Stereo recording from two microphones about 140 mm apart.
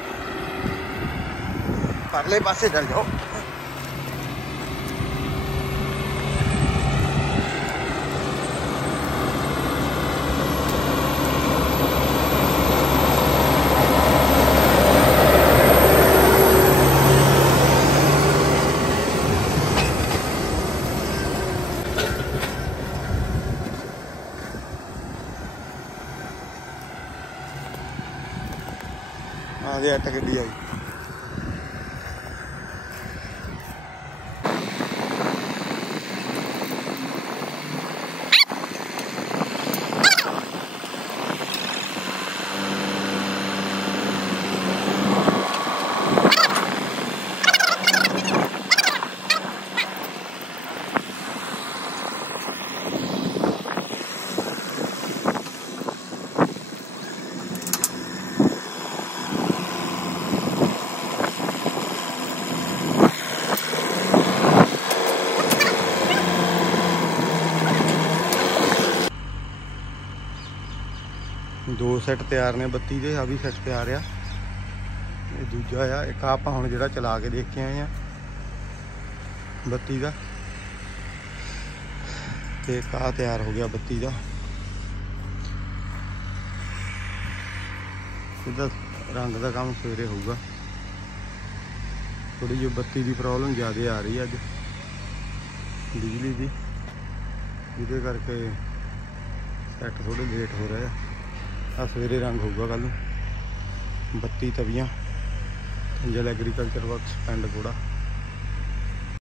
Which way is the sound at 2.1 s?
25° left (ahead or behind).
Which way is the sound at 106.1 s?
15° left (ahead or behind).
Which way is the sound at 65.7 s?
15° left (ahead or behind).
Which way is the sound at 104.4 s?
5° left (ahead or behind).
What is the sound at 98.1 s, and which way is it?
A man's voice, 15° left (ahead or behind).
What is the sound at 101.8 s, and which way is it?
A man's voice, 10° left (ahead or behind).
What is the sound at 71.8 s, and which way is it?
Speech, 10° left (ahead or behind).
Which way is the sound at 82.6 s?
5° left (ahead or behind).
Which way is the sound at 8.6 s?
Centre (ahead or behind).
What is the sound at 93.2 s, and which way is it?
A man's voice, 15° left (ahead or behind).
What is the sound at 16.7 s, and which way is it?
Vehicle, 25° right (ahead or behind).